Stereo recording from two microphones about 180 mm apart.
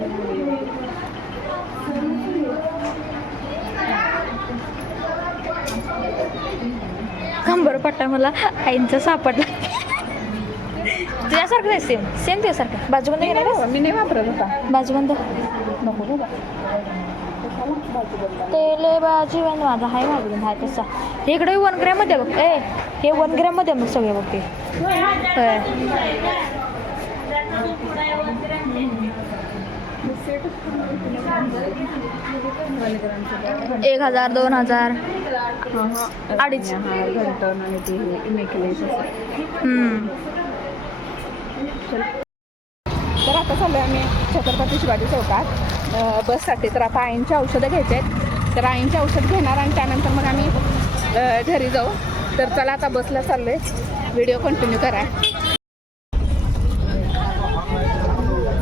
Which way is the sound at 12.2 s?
15° right (ahead or behind).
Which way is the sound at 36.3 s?
15° right (ahead or behind).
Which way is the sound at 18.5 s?
20° right (ahead or behind).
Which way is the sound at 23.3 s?
15° right (ahead or behind).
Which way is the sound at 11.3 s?
Centre (ahead or behind).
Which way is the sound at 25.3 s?
10° right (ahead or behind).